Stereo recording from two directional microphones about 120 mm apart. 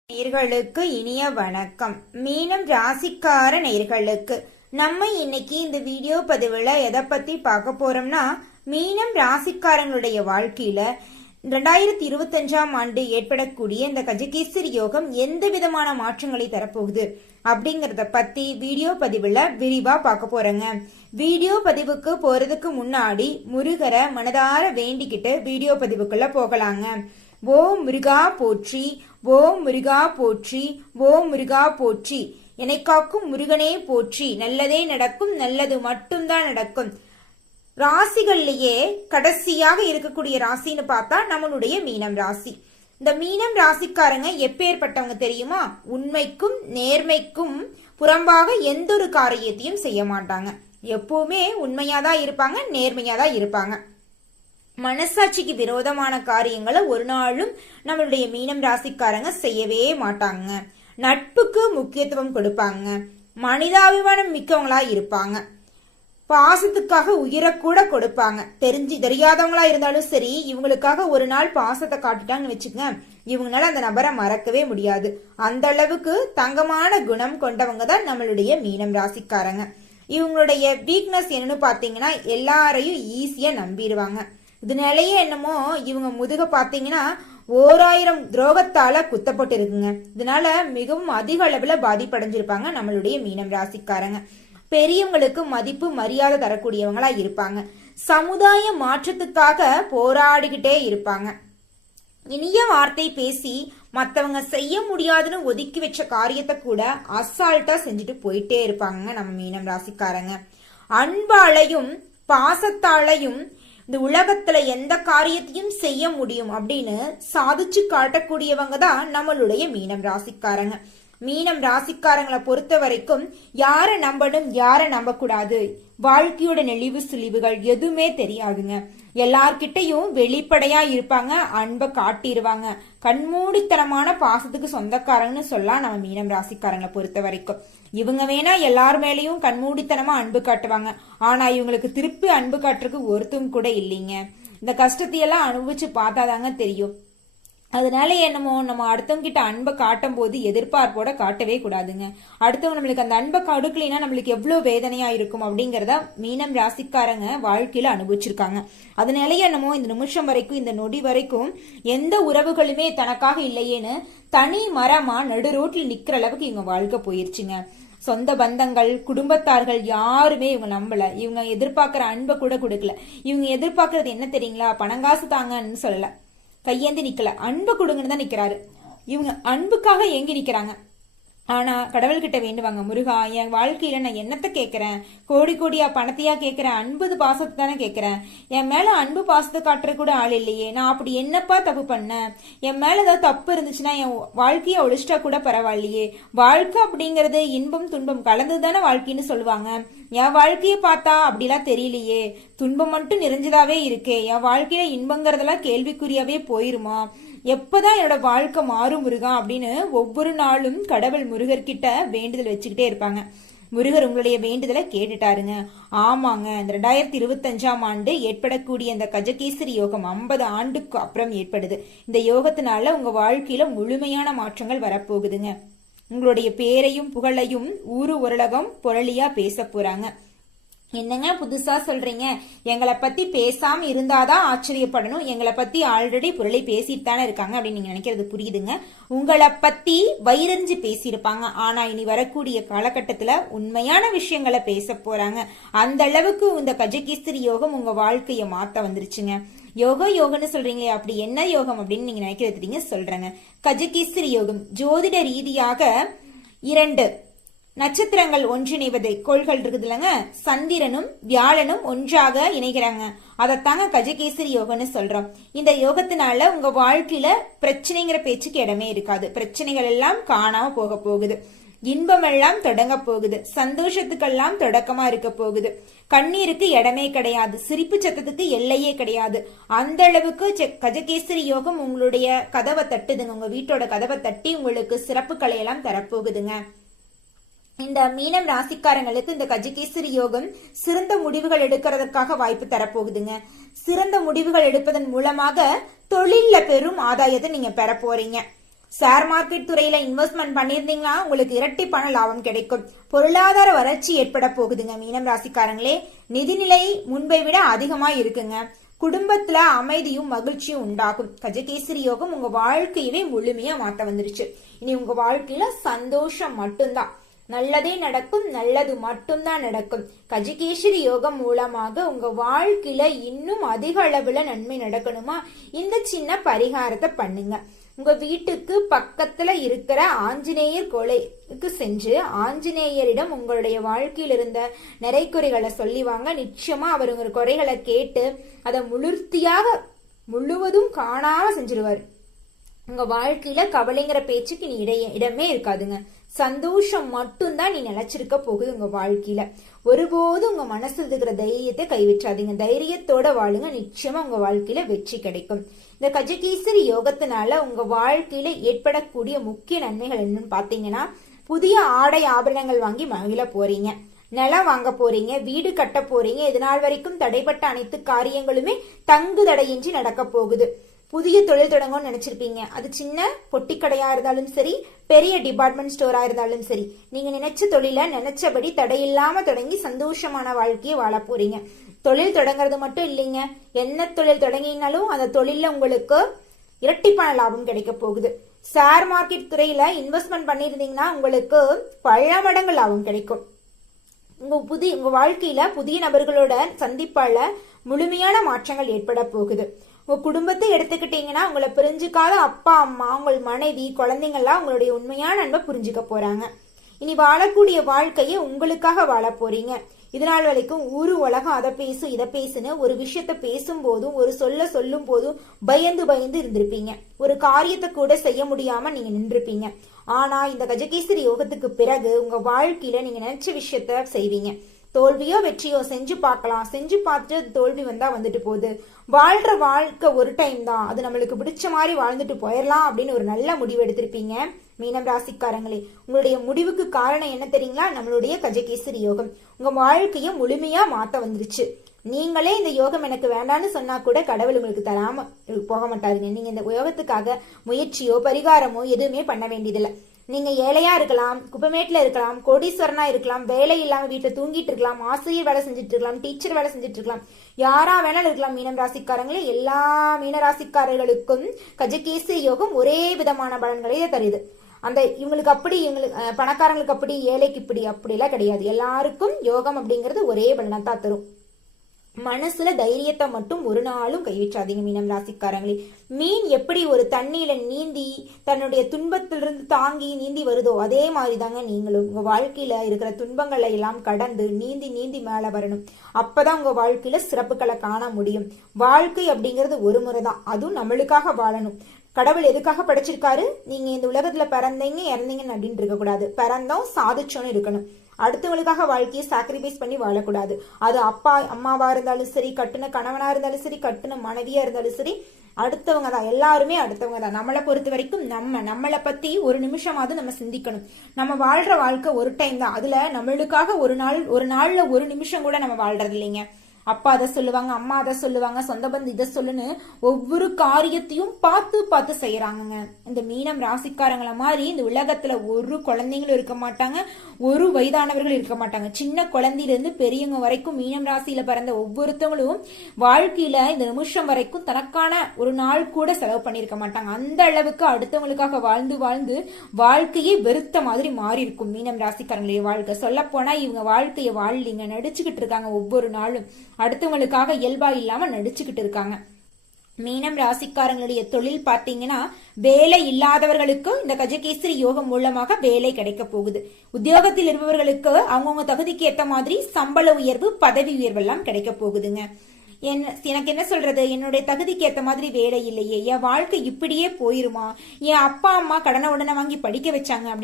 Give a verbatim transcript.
நேயர்களுக்கு இனிய வணக்கம். மீனம் ராசிக்கார நேயர்களுக்கு நம்ம இன்னைக்கு இந்த வீடியோ பதிவுல எதை பத்தி பார்க்க போறோம்னா, மீனம் ராசிக்காரங்களுடைய வாழ்க்கையில ரெண்டாயிரத்தி இருபத்தி அஞ்சாம் ஆண்டு ஏற்படக்கூடிய இந்த கஜகேசரி யோகம் எந்த விதமான மாற்றங்களை தரப்போகுது அப்படிங்கறத பத்தி வீடியோ பதிவுல விரிவா பார்க்க போறேங்க. வீடியோ பதிவுக்கு போறதுக்கு முன்னாடி முருகரை மனதார வேண்டிக்கிட்டு வீடியோ பதிவுக்குள்ள போகலாங்க. ஓம் முருகா போற்றி, ஓம் முருகா போற்றி, ஓம் முருகா போற்றி. என்னை காக்கும் முருகனே போற்றி. நல்லதே நடக்கும், நல்லது மட்டும்தான் நடக்கும். ராசிகள்லயே கடைசியாக இருக்கக்கூடிய ராசின்னு பார்த்தா நம்மளுடைய மீனம் ராசி. இந்த மீனம் ராசிக்காரங்க எப்பேற்பட்டவங்க தெரியுமா? உண்மைக்கும் நேர்மைக்கும் புறம்பாக எந்த ஒரு காரியத்தையும் செய்ய மாட்டாங்க. எப்பவுமே உண்மையாதான் இருப்பாங்க, நேர்மையாதான் இருப்பாங்க. மனசாட்சிக்கு விரோதமான காரியங்களை ஒரு நாளும் நம்மளுடைய மீனம் ராசிக்காரங்க செய்யவே மாட்டாங்க. நட்புக்கு முக்கியத்துவம் கொடுப்பாங்க. மனிதாபிமானம் மிக்கவங்களா இருப்பாங்க. பாசத்துக்காக உயிரை கூட கொடுப்பாங்க. தெரிஞ்சு தெரியாதவங்களா இருந்தாலும் சரி, இவங்களுக்காக ஒரு நாள் பாசத்தை காட்டுட்டாங்கன்னு வச்சுக்கங்க, இவங்களால அந்த நபரை மறக்கவே முடியாது. அந்த அளவுக்கு தங்கமான குணம் கொண்டவங்க தான் நம்மளுடைய மீனம் ராசிக்காரங்க. இவங்களுடைய வீக்னஸ் என்னன்னு பாத்தீங்கன்னா, எல்லாரையும் ஈஸியா நம்பிடுவாங்க. இதனாலேயே என்னமோ இவங்க முதுக பாத்தீங்கன்னா ஓராயிரம் துரோகத்தால குத்தப்பட்டு இருக்குங்க. இதனால மிகவும் அதிக அளவுல பாதிப்படைஞ்சிருப்பாங்க நம்மளுடைய மீனம் ராசிக்காரங்க. பெரியவங்களுக்கு மதிப்பு மரியாதை தரக்கூடியவங்களா இருப்பாங்க. சமுதாய மாற்றத்துக்காக போராடிக்கிட்டே இருப்பாங்க. இனிய வார்த்தை பேசி மத்தவங்க செய்ய முடியாதுன்னு ஒதுக்கி வச்ச காரியத்தை கூட அசால்ட்டா செஞ்சுட்டு போயிட்டே இருப்பாங்க நம்ம மீனம் ராசிக்காரங்க. அன்பாலையும் பாசத்தாலையும் இந்த உலகத்துல எந்த காரியத்தையும் செய்ய முடியும் அப்படின்னு சாதிச்சு காட்டக்கூடியவங்க தான் நம்மளுடைய மீனம் ராசிக்காரங்க. மீனம் ராசிக்காரங்களை பொறுத்த வரைக்கும் யார நம்பணும், யார நம்ப கூடாது, வாழ்க்கையோட நெளிவு சுழிவுகள் எதுவுமே தெரியாதுங்க. எல்லார்கிட்டையும் வெளிப்படையா இருப்பாங்க, அன்பை காட்டிடுவாங்க. கண்மூடித்தனமான பாசத்துக்கு சொந்தக்காரங்கன்னு சொல்லலாம் நம்ம மீனம் ராசிக்காரங்களை பொறுத்த வரைக்கும். இவங்க வேணா எல்லார் மேலேயும் கண்மூடித்தனமா அன்பு காட்டுவாங்க. ஆனா இவங்களுக்கு திருப்பி அன்பு காட்டுறதுக்கு ஒருத்தரும் கூட இல்லைங்க. இந்த கஷ்டத்தையெல்லாம் அனுபவிச்சு பார்த்தாதாங்க தெரியும். அதனால என்னமோ நம்ம அடுத்தவங்க கிட்ட அன்பை காட்டும் போது எதிர்பார்ப்போட காட்டவே கூடாதுங்க. அடுத்தவங்க நம்மளுக்கு அந்த அன்பை கொடுக்கலைன்னா நம்மளுக்கு எவ்வளவு வேதனையா இருக்கும் அப்படிங்கறத மீனம் ராசிக்காரங்க வாழ்க்கையில அனுபவிச்சிருக்காங்க. அதனாலயே என்னமோ இந்த நிமிஷம் வரைக்கும், இந்த நொடி வரைக்கும் எந்த உறவுகளுமே தனக்காக இல்லையேன்னு தனி மரமா நடு ரோட்டில் நிக்கிற அளவுக்கு இவங்க வாழ்க்கை போயிருச்சுங்க. சொந்த பந்தங்கள், குடும்பத்தார்கள் யாருமே இவங்க நம்பல. இவங்க எதிர்பார்க்கிற அன்பை கூட கொடுக்கல. இவங்க எதிர்பார்க்கறது என்ன தெரியுங்களா? பணங்காசு தாங்கன்னு சொல்லல, கையேந்தி நிக்கல, அன்பு கொடுங்கன்னு தான் நிக்கிறாரு. இவங்க அன்புக்காக எங்க நிக்கிறாங்க? ஆனா கடவுள்கிட்ட வேண்டுவாங்க, முருகா என் வாழ்க்கையில நான் என்னத்த கேட்கிறேன், கோடி கோடியா பணத்தையா கேட்கிறேன், அன்பு பாசத்தை தானே கேட்கிறேன். என் மேல அன்பு பாசத்தை காட்டுற கூட ஆள் இல்லையே, நான் அப்படி என்னப்பா தப்பு பண்ணேன், என் மேல ஏதாவது தப்பு இருந்துச்சுன்னா என் வாழ்க்கையை ஒழிச்சிட்டா கூட பரவாயில்லையே. வாழ்க்கை அப்படிங்கறது இன்பம் துன்பம் கலந்துதானே வாழ்க்கைன்னு சொல்லுவாங்க. என் வாழ்க்கைய பார்த்தா அப்படிலாம் தெரியலையே, துன்பம் மட்டும் நிறைஞ்சதாவே இருக்கே, என் வாழ்க்கையில இன்பங்கிறதெல்லாம் கேள்விக்குறியாவே போயிருமா, எப்பதான் என்னோட வாழ்க்கை மாறும் முருகா அப்படின்னு ஒவ்வொரு நாளும் கடவுள் முருகர்கிட்ட வேண்டுதல் வச்சுக்கிட்டே இருப்பாங்க. முருகர் உங்களுடைய வேண்டுதலை கேட்டுட்டாருங்க. ஆமாங்க, இந்த ரெண்டாயிரத்தி இருபத்தி அஞ்சாம் ஆண்டு ஏற்படக்கூடிய இந்த கஜகேசரி யோகம் ஐம்பது ஆண்டுக்கு அப்புறம் ஏற்படுது. இந்த யோகத்தினால உங்க வாழ்க்கையில முழுமையான மாற்றங்கள் வரப்போகுதுங்க. உங்களுடைய பேரையும் புகழையும் ஊரு உலகம் பொருளியா பேச போறாங்க. என்னங்க புதுசா சொல்றீங்க? எங்களை பத்தி பேசாம இருந்தாதான் ஆச்சரியப்படணும். எங்களை பத்தி ஆல்ரெடி பொருளை பேசிட்டு தானே இருக்காங்க அப்படின்னு நீங்க நினைக்கிறது புரியுதுங்க. உங்களை பத்தி வயிறறிஞ்சு பேசியிருப்பாங்க. ஆனா இனி வரக்கூடிய காலகட்டத்துல உண்மையான விஷயங்களை பேச போறாங்க. அந்த அளவுக்கு இந்த கஜகேசரி யோகம் உங்க வாழ்க்கைய மாத்த வந்துருச்சுங்க. யோகா யோகன்னு சொல்றீங்களே, அப்படி என்ன யோகம் அப்படின்னு நீங்க நினைக்கிறது சொல்றேங்க. கஜகேசரி யோகம் ஜோதிட ரீதியாக இரண்டு நட்சத்திரங்கள் ஒன்றிணைவதை கோள்கள் இருக்குது இல்லைங்க, சந்திரனும் வியாழனும் ஒன்றாக இணைகிறாங்க. அதத்தாங்க கஜகேசரி யோகம்னு சொல்றோம். இந்த யோகத்தினால உங்க வாழ்க்கையில பிரச்சனைங்கிற பேச்சுக்கு இடமே இருக்காது. பிரச்சனைகள் எல்லாம் காணாம போக போகுது. இன்பம் எல்லாம் தொடங்க போகுது. சந்தோஷத்துக்கெல்லாம் தொடக்கமா இருக்க போகுது. கண்ணீருக்கு இடமே கிடையாது. சிரிப்பு சத்தத்துக்கு எல்லையே கிடையாது. அந்த அளவுக்கு கஜகேசரி யோகம் உங்களுடைய கதவை தட்டுதுங்க. உங்க வீட்டோட கதவை தட்டி உங்களுக்கு சிறப்பு கலையெல்லாம் தரப்போகுதுங்க. இந்த மீனம் ராசிக்காரங்களுக்கு இந்த கஜகேசரி யோகம் சிறந்த முடிவுகள் எடுக்கிறதுக்காக வாய்ப்பு தரப்போகுதுங்க. சிறந்த முடிவுகள் எடுப்பதன் மூலமாக தொழில பெரும் ஆதாயத்தை நீங்க பெற போறீங்க. ஷேர் மார்க்கெட் துறையில இன்வெஸ்ட்மெண்ட் பண்ணிருந்தீங்கன்னா உங்களுக்கு இரட்டி பண லாபம் கிடைக்கும். பொருளாதார வளர்ச்சி ஏற்பட போகுதுங்க. மீனம் ராசிக்காரங்களே, நிதிநிலை முன்பை விட அதிகமா இருக்குங்க. குடும்பத்துல அமைதியும் மகிழ்ச்சியும் உண்டாகும். கஜகேசரி யோகம் உங்க வாழ்க்கையவே முழுமையா மாத்த வந்துருச்சு. இனி உங்க வாழ்க்கையில சந்தோஷம் மட்டும்தான், நல்லதே நடக்கும், நல்லது மட்டும்தான் நடக்கும். கஜகேசரி யோகம் மூலமாக உங்க வாழ்க்கையில இன்னும் அதிக அளவுல நன்மை நடக்கணுமா, இந்த சின்ன பரிகாரத்தை பண்ணுங்க. உங்க வீட்டுக்கு பக்கத்துல இருக்கிற ஆஞ்சநேயர் கோயிலுக்கு சென்று ஆஞ்சநேயரிடம் உங்களுடைய வாழ்க்கையில் இருந்த நிறை குறைகளை சொல்லிவாங்க. நிச்சயமா அவர் உங்க குறைகளை கேட்டு அதை முழுர்த்தியாக முழுவதும் காணாம செஞ்சிருவாரு. உங்க வாழ்க்கையில கவலைங்கிற பேச்சுக்கு நீ இடைய இடமே இருக்காதுங்க. சந்தோஷம் மட்டும்தான் நீ நிலைச்சிருக்க போகுது உங்க வாழ்க்கையில. ஒருபோதும் உங்க மனசுல இருக்கிற தைரியத்தை கைவிற்றாதீங்க. தைரியத்தோட வாழுங்க. நிச்சயமா உங்க வாழ்க்கையில வெற்றி கிடைக்கும். இந்த கஜகேசரி யோகத்தினால உங்க வாழ்க்கையில ஏற்படக்கூடிய முக்கிய நன்மைகள் என்னன்னு பாத்தீங்கன்னா, புதிய ஆடை ஆபரணங்கள் வாங்கி மகிழ போறீங்க, நிலம் வாங்க போறீங்க, வீடு கட்ட போறீங்க. இதனால் வரைக்கும் தடைப்பட்ட அனைத்து காரியங்களுமே தங்கு தடையின்றி நடக்க போகுது. புதிய தொழில் தொடங்கணும்னு நினைச்சிருப்பீங்க. அது சின்ன பொட்டி கடையா இருந்தாலும் சரி, பெரிய டிபார்ட்மெண்ட் ஸ்டோரா இருந்தாலும் சரி, நீங்க நினைச்ச தொழில நினைச்சபடி தடையில்லாம தொடங்கி சந்தோஷமான வாழ்க்கையை வாழ போறீங்க. தொழில் தொடங்குறது மட்டும் இல்லைங்க, என்ன தொழில் தொடங்கினாலும் அந்த தொழில உங்களுக்கு இரட்டிப்பான லாபம் கிடைக்க போகுது. ஷேர் மார்க்கெட் துறையில இன்வெஸ்ட்மெண்ட் பண்ணிருந்தீங்கன்னா உங்களுக்கு பல மடங்கு லாபம் கிடைக்கும். உங்க புதிய உங்க வாழ்க்கையில புதிய நபர்களோட சந்திப்பால முழுமையான மாற்றங்கள் ஏற்பட போகுது. உங்க குடும்பத்தை எடுத்துக்கிட்டீங்கன்னா, உங்களை புரிஞ்சுக்காத அப்பா அம்மா, உங்கள் மனைவி, குழந்தைங்கள்லாம் உங்களுடைய உண்மையான அன்பை புரிஞ்சுக்க போறாங்க. இனி வாழக்கூடிய வாழ்க்கையை உங்களுக்காக வாழ போறீங்க. இதனால் வரைக்கும் ஊரு உலகம் அதை பேசு இதை பேசுன்னு ஒரு விஷயத்த பேசும் போதும் ஒரு சொல்ல சொல்லும் போதும் பயந்து பயந்து இருந்திருப்பீங்க. ஒரு காரியத்தை கூட செய்ய முடியாம நீங்க நின்றுப்பீங்க. ஆனா இந்த கஜகேசரி யோகத்துக்கு பிறகு உங்க வாழ்க்கையில நீங்க நினைச்ச விஷயத்த செய்வீங்க. தோல்வியோ வெற்றியோ செஞ்சு பார்க்கலாம். செஞ்சு பார்த்துட்டு தோல்வி வந்தா வந்துட்டு போகுது. வாழ்ற வாழ்க்கை ஒரு டைம் தான், அது நம்மளுக்கு பிடிச்ச மாதிரி வாழ்ந்துட்டு போயிடலாம் அப்படின்னு ஒரு நல்ல முடிவு எடுத்திருப்பீங்க. மீனம் ராசிக்காரங்களே, உங்களுடைய முடிவுக்கு காரணம் என்ன தெரியுங்களா? நம்மளுடைய கஜகேசரி யோகம் உங்க வாழ்க்கைய முழுமையா மாத்த வந்துருச்சு. நீங்களே இந்த யோகம் எனக்கு வேண்டான்னு சொன்னா கூட கடவுள் உங்களுக்கு தராம போக மாட்டாருங்க. நீங்க இந்த யோகத்துக்காக முயற்சியோ பரிகாரமோ எதுவுமே பண்ண வேண்டியதில்லை. நீங்க ஏழையா இருக்கலாம், குப்பமேட்ல இருக்கலாம், கோடீஸ்வரனா இருக்கலாம், வேலை இல்லாம வீட்டுல தூங்கிட்டு இருக்கலாம், ஆசிரியர் வேலை செஞ்சுட்டு இருக்கலாம், டீச்சர் வேலை செஞ்சுட்டு இருக்கலாம், யாரா வேணாலும் இருக்கலாம். மீனம் ராசிக்காரங்களே, எல்லா மீன ராசிக்காரர்களுக்கும் கஜகேசரி யோகம் ஒரே விதமான பலன்களை தருது. அந்த இவங்களுக்கு அப்படி, இவங்களுக்கு பணக்காரங்களுக்கு அப்படி, ஏழைக்கு இப்படி அப்படி எல்லாம் கிடையாது. எல்லாருக்கும் யோகம் அப்படிங்கிறது ஒரே பலனத்தான் தரும். மனசுல தைரியத்தை மட்டும் ஒரு நாளும் கைவிற்றாதீங்க மீனம் ராசிக்காரங்களே. மீன் எப்படி ஒரு தண்ணியில நீந்தி தன்னுடைய துன்பத்திலிருந்து தாங்கி நீந்தி வருதோ, அதே மாதிரிதாங்க நீங்களும் உங்க வாழ்க்கையில இருக்கிற துன்பங்களை எல்லாம் கடந்து நீந்தி நீந்தி மேல வரணும். அப்பதான் உங்க வாழ்க்கையில சிறப்புகளை காண முடியும். வாழ்க்கை அப்படிங்கிறது ஒரு முறைதான், அதுவும் நம்மளுக்காக வாழணும். கடவுள் எதுக்காக படைச்சிருக்காரு? நீங்க இந்த உலகத்துல பிறந்தீங்க இறந்தீங்கன்னு அப்படின்னு இருக்க கூடாது. பிறந்தோம் சாதிச்சோன்னு இருக்கணும். அடுத்தவங்களுக்காக வாழ்க்கையை சாக்ரிஃபைஸ் பண்ணி வாழக்கூடாது. அது அப்பா அம்மாவா இருந்தாலும் சரி, கட்டுன கணவனா இருந்தாலும் சரி, கட்டுன மனைவியா இருந்தாலும் சரி, அடுத்தவங்க தான். எல்லாருமே அடுத்தவங்க தான். நம்மளை பொறுத்த வரைக்கும் நம்ம நம்மளை பத்தி ஒரு நிமிஷமாவது நம்ம சிந்திக்கணும். நம்ம வாழ்ற வாழ்க்கை ஒரு டைம் தான். அதுல நம்மளுக்காக ஒரு நாள் ஒரு நாள்ல ஒரு நிமிஷம் கூட நம்ம வாழ்றது இல்லைங்க. அப்பா அதை சொல்லுவாங்க, அம்மா அதை சொல்லுவாங்க, சொந்த பந்து இதை சொல்லுன்னு ஒவ்வொரு காரியத்தையும் பார்த்து பார்த்து செய்யறாங்க. இந்த மீனம் ராசிக்காரங்கள மாதிரி இந்த உலகத்துல ஒரு குழந்தைங்களும் இருக்க மாட்டாங்க, ஒரு வயதானவர்கள் இருக்க மாட்டாங்க. சின்ன குழந்தையில இருந்து பெரியவங்க வரைக்கும் மீனம் ராசியில பிறந்த ஒவ்வொருத்தவங்களும் வாழ்க்கையில இந்த நிமிஷம் வரைக்கும் தனக்கான ஒரு நாள் கூட செலவு பண்ணிருக்க மாட்டாங்க. அந்த அளவுக்கு அடுத்தவங்களுக்காக வாழ்ந்து வாழ்ந்து வாழ்க்கையே வெறுத்த மாதிரி மாறி இருக்கும் மீனம் ராசிக்காரங்களுடைய வாழ்க்கை. சொல்ல போனா இவங்க வாழ்க்கையை வாழலிங்க, நடிச்சுக்கிட்டு இருக்காங்க. ஒவ்வொரு நாளும் அடுத்தவங்களுக்காக இயல்பா இல்லாம நடிச்சுக்கிட்டு இருக்காங்க. மீனம் ராசிக்காரங்களுடைய தொழில் பாத்தீங்கன்னா, வேலை இல்லாதவர்களுக்கு இந்த கஜகேசரி யோகம் மூலமாக வேலை கிடைக்க போகுது. உத்தியோகத்தில் இருப்பவர்களுக்கு அவங்கவுங்க தகுதிக்கு ஏற்ற மாதிரி சம்பள உயர்வு, பதவி உயர்வு எல்லாம் கிடைக்க போகுதுங்க. எனக்கு என்ன சொல்றது, என்னுடைய தகுதிக்கு ஏற்ற மாதிரி வேலை இல்லையே, என் வாழ்க்கை இப்படியே போயிருமா, என் அப்பா அம்மா கடனை உடனே வாங்கி படிக்க வச்சாங்க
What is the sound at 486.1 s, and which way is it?
A woman's voice, 30° left (ahead or behind).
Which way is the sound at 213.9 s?
60° left (ahead or behind).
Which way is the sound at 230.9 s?
45° left (ahead or behind).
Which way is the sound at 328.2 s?
35° left (ahead or behind).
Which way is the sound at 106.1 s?
35° left (ahead or behind).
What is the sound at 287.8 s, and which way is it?
A woman's voice, 35° left (ahead or behind).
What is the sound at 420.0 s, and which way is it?
A woman's voice, 30° left (ahead or behind).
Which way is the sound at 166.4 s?
40° left (ahead or behind).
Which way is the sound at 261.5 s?
45° left (ahead or behind).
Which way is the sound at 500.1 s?
30° left (ahead or behind).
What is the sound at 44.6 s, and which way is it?
A woman's voice, 45° left (ahead or behind).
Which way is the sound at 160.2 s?
90° left.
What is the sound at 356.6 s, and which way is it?
A woman's voice, 35° left (ahead or behind).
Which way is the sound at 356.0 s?
35° left (ahead or behind).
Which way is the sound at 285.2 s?
35° left (ahead or behind).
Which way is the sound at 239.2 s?
45° left (ahead or behind).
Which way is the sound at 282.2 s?
45° left (ahead or behind).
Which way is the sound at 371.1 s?
30° left (ahead or behind).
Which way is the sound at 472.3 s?
35° left (ahead or behind).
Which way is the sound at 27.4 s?
25° left (ahead or behind).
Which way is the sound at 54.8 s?
20° left (ahead or behind).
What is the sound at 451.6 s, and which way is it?
A woman's voice, 30° left (ahead or behind).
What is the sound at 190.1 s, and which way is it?
A woman's voice, 45° left (ahead or behind).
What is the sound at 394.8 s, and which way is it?
A woman's voice, 30° left (ahead or behind).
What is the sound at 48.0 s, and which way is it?
A woman's voice, 35° left (ahead or behind).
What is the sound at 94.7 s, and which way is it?
A woman's voice, 20° left (ahead or behind).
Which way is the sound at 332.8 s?
40° left (ahead or behind).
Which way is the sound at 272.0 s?
50° left (ahead or behind).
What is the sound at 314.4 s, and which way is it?
A woman's voice, 25° left (ahead or behind).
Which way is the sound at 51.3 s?
25° left (ahead or behind).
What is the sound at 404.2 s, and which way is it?
A woman's voice, 35° left (ahead or behind).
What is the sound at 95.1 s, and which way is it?
A woman's voice, 25° left (ahead or behind).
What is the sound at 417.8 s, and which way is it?
A woman's voice, 35° left (ahead or behind).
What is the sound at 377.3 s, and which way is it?
A woman's voice, 35° left (ahead or behind).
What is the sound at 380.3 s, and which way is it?
A woman's voice, 30° left (ahead or behind).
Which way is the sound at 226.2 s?
75° left (ahead or behind).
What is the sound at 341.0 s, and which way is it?
A woman's voice, 35° left (ahead or behind).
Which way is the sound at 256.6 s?
40° left (ahead or behind).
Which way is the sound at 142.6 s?
45° left (ahead or behind).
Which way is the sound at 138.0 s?
55° left (ahead or behind).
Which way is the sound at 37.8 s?
25° left (ahead or behind).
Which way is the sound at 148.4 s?
40° left (ahead or behind).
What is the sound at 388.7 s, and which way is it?
A woman's voice, 30° left (ahead or behind).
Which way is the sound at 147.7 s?
55° left (ahead or behind).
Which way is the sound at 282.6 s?
30° left (ahead or behind).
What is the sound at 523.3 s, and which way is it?
A woman's voice, 45° left (ahead or behind).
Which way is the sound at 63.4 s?
20° left (ahead or behind).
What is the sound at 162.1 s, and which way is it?
A woman's voice, 45° left (ahead or behind).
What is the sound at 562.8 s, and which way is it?
A woman's voice, 45° left (ahead or behind).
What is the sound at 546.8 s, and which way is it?
A woman's voice, 45° left (ahead or behind).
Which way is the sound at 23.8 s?
35° left (ahead or behind).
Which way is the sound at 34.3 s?
45° left (ahead or behind).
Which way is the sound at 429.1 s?
30° left (ahead or behind).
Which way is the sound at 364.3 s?
35° left (ahead or behind).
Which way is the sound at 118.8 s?
35° left (ahead or behind).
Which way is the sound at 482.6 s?
30° left (ahead or behind).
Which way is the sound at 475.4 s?
30° left (ahead or behind).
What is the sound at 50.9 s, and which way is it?
Music, 10° left (ahead or behind).